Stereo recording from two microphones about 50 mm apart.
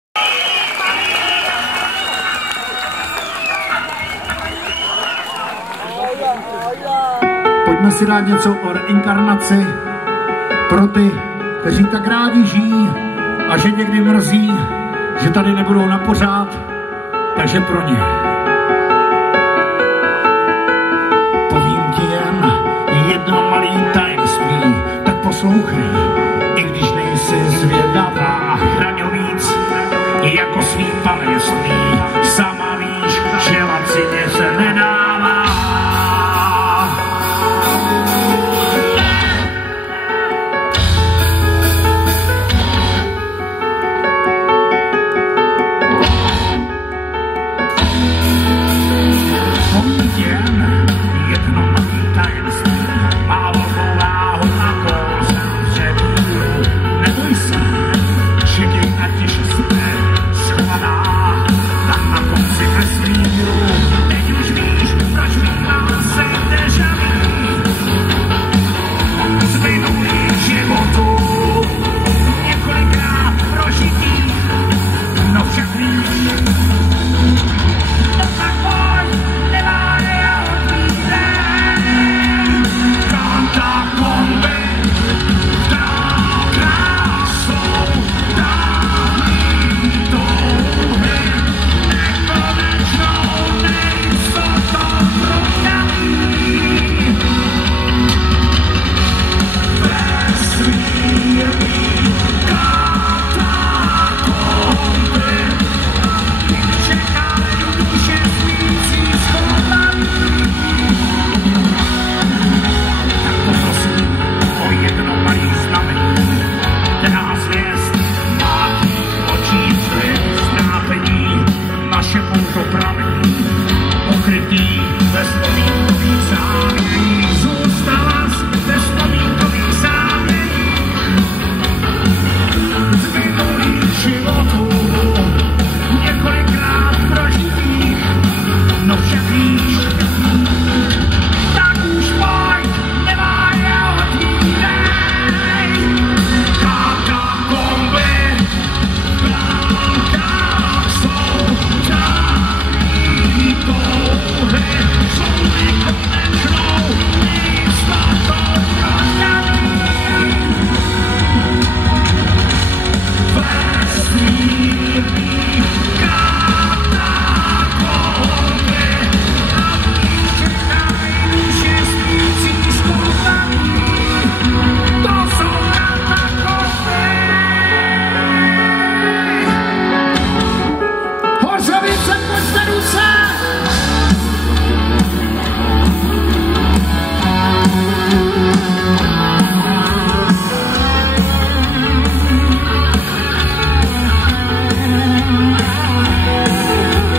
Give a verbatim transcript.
Pojďme si dát něco o reinkarnaci pro ty, kteří tak rádi žijí a že někdy mrzí, že tady nebudou na pořád, takže pro ně. Povím ti jen jedno malý tajemství, tak poslouchej, i když nejsi zvědavá, chraňo víc jako svý panenství, sama víš, že lacině se nedává.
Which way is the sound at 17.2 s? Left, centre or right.
Right.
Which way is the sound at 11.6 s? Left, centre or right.
Right.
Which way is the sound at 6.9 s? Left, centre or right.
Right.